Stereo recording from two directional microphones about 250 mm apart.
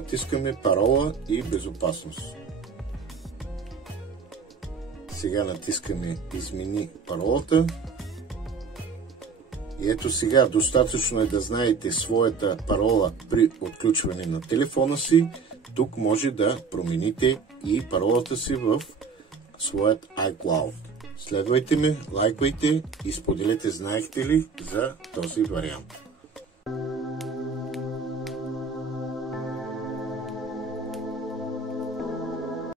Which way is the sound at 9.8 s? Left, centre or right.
Centre.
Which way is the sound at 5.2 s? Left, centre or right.
Centre.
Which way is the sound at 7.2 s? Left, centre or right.
Centre.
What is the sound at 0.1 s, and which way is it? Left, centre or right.
Speech, left.